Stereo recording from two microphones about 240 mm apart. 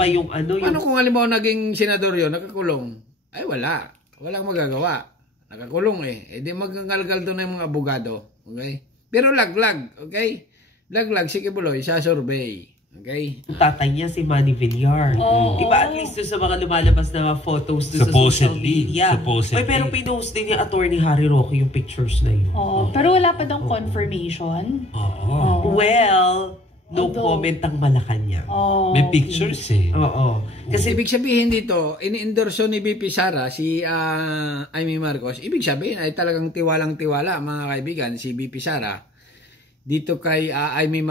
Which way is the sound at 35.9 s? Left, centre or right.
Right.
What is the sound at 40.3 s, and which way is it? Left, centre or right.
Speech, right.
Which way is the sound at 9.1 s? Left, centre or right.
Right.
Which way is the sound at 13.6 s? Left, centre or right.
Left.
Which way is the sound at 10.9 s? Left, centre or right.
Right.